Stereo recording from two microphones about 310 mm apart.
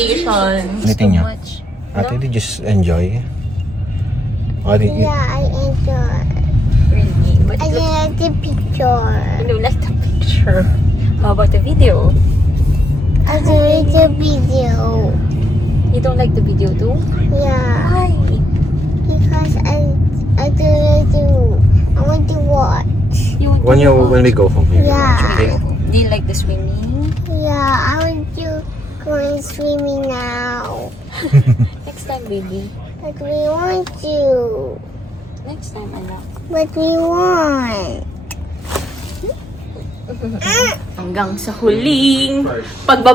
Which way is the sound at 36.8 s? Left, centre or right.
Centre.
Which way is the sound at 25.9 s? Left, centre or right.
Left.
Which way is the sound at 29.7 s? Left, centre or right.
Centre.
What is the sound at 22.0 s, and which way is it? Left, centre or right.
Vehicle, centre.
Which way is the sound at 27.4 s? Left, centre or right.
Centre.